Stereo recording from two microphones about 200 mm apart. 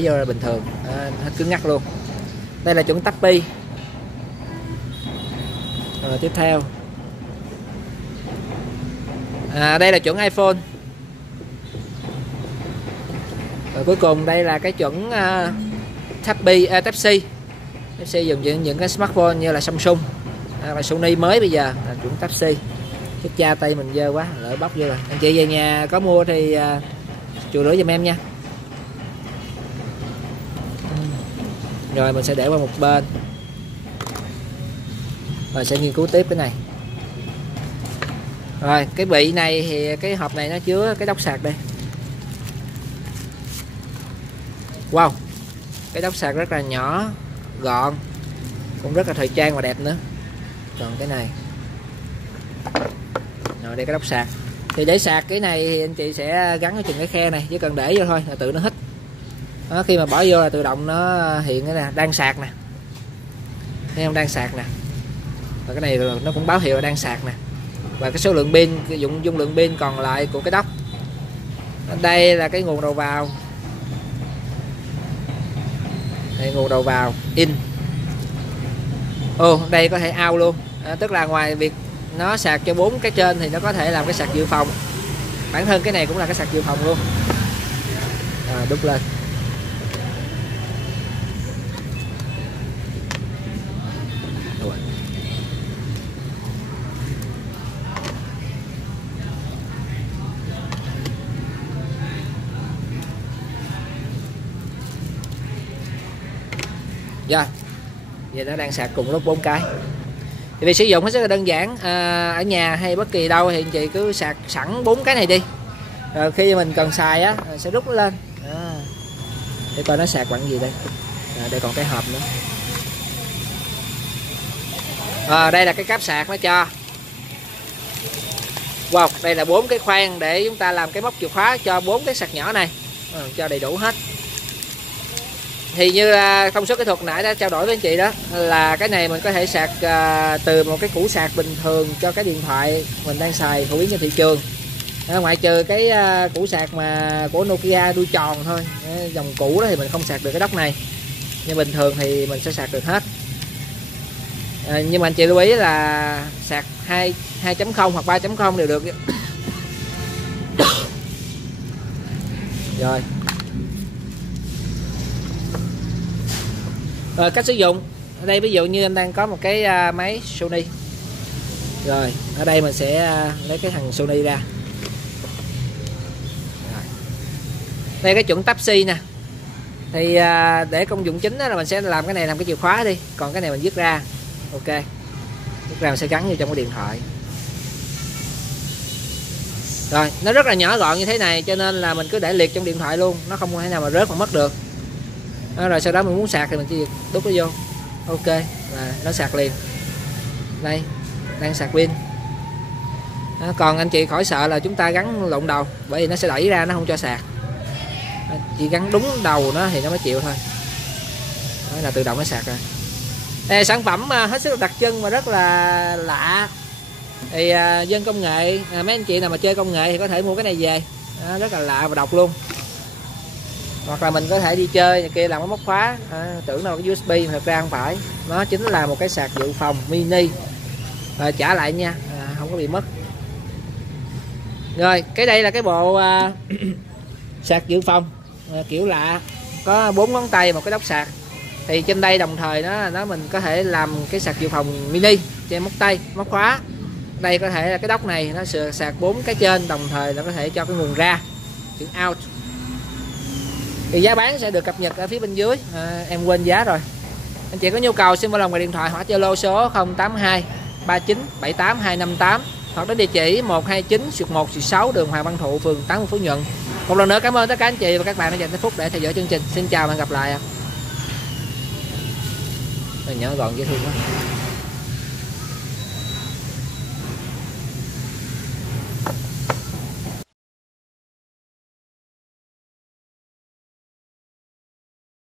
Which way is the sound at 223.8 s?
10° left (ahead or behind).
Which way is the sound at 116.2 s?
15° right (ahead or behind).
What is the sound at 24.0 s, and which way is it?
Speech, 5° right (ahead or behind).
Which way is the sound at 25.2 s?
30° right (ahead or behind).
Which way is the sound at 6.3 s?
30° right (ahead or behind).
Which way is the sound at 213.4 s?
Centre (ahead or behind).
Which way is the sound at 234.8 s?
Centre (ahead or behind).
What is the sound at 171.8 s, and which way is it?
Speech, 30° right (ahead or behind).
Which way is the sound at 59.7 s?
20° right (ahead or behind).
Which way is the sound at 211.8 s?
Centre (ahead or behind).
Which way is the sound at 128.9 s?
Centre (ahead or behind).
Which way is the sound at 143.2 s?
20° right (ahead or behind).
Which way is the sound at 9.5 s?
Centre (ahead or behind).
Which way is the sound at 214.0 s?
5° right (ahead or behind).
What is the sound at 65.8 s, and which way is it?
A man's voice, centre (ahead or behind).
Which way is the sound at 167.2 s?
25° right (ahead or behind).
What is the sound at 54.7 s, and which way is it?
Speech, 25° right (ahead or behind).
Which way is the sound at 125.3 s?
Centre (ahead or behind).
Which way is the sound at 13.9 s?
30° right (ahead or behind).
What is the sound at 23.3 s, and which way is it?
Speech, 20° right (ahead or behind).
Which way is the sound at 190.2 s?
5° left (ahead or behind).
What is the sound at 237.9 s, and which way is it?
Speech, 30° right (ahead or behind).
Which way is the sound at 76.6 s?
Centre (ahead or behind).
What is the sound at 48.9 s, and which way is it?
A man's voice, centre (ahead or behind).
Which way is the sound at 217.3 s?
10° right (ahead or behind).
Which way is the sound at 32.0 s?
30° right (ahead or behind).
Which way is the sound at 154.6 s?
10° right (ahead or behind).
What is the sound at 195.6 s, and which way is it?
Speech, centre (ahead or behind).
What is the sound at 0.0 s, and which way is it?
Speech, centre (ahead or behind).